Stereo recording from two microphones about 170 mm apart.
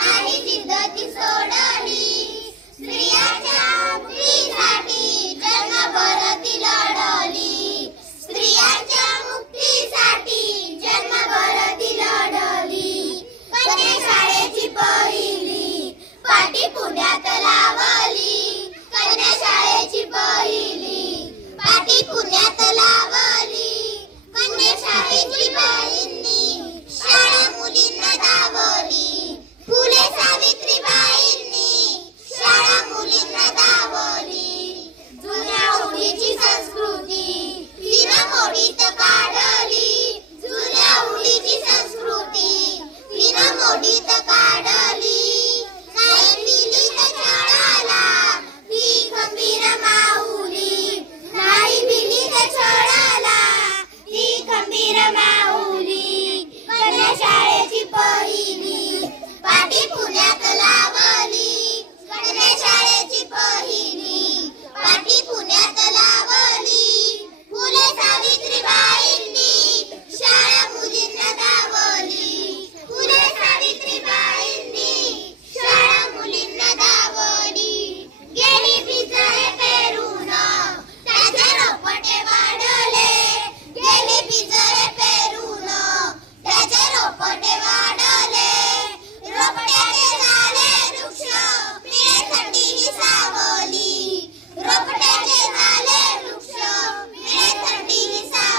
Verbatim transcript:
काही जिद्द सोडली, स्त्रियांच्या मुक्तीसाठी जन्मभर ती लढली, स्त्रियांच्या मुक्तीसाठी जन्मभर ती लढली. कन्या शाळेची पहिली पाटी पुण्यात लावली, कन्या शाळेची पहिली पाटी पुण्यात लावली, कन्या शाळेची बाईंनी शाळा मुलींना दावली, फुले सावित्रीबाईंनी शाळा मुलींना दावली. जुन्या उडीची संस्कृती तिनं मोडीत काढली, जुन्या उडीची संस्कृती तिनं मोडीत काढली. नाही दिली तर छळाला ती खंबीर माऊली, नाही दिली तर छळाला ती खंबीर माऊली. कन्या शाळेची पहिली पाटी पुण्यात लावली, कन्या शाळेची पहिली पाटी पुण्यात लावली, फुले सावित्रीबाईंनी शाळा मुलींना दावली, फुले सावित्रीबाईंनी शाळा मुलींना दावली. गेली पिजळे पेरून त्याचे रोपटे वाढले, गेली पिजळे पेरून त्याचे रोपटे वाढले, रोपट्याचे झाले वृक्ष पिळे थंडीही सावली, रोपट्याचे झाले वृक्ष पिळे थंडीही सावली.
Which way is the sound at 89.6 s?
40° right (ahead or behind).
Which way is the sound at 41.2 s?
35° right (ahead or behind).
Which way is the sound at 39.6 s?
35° right (ahead or behind).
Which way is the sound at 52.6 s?
25° right (ahead or behind).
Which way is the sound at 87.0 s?
10° right (ahead or behind).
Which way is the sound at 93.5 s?
35° right (ahead or behind).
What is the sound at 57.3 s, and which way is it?
Child singing, 40° right (ahead or behind).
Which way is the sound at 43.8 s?
40° right (ahead or behind).